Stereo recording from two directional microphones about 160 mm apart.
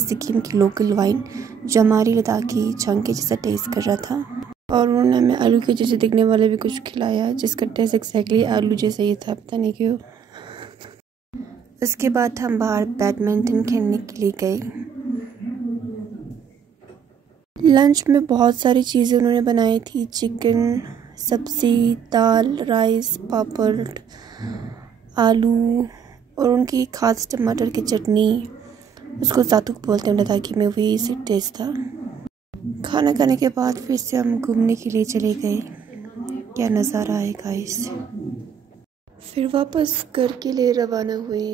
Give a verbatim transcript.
सिक्किम की local wine जो हमारी लद्दाख की चंग के जैसा टेस्ट कर रहा था। और उन्होंने हमें आलू के जैसे दिखने वाले भी कुछ खिलाया जिसका टेस्ट एक्जैक्टली आलू जैसा ही था, पता नहीं क्यों। उसके बाद हम बाहर बैडमिंटन खेलने के लिए गए। लंच में बहुत सारी चीज़ें उन्होंने बनाई थी, चिकन, सब्ज़ी, दाल, राइस, पापड़, आलू और उनकी खास टमाटर की चटनी, उसको जातुक बोलते हैं लद्दाखी में, वही से टेस्ट था। खाना खाने के बाद फिर से हम घूमने के लिए चले गए। क्या नज़ारा है गाइस। फिर वापस घर के लिए रवाना हुए।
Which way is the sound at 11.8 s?
15° right (ahead or behind).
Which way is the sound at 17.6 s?
25° right (ahead or behind).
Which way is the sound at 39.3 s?
35° right (ahead or behind).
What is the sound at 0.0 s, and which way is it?
Speech, 20° right (ahead or behind).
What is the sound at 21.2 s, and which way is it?
Speech, 25° right (ahead or behind).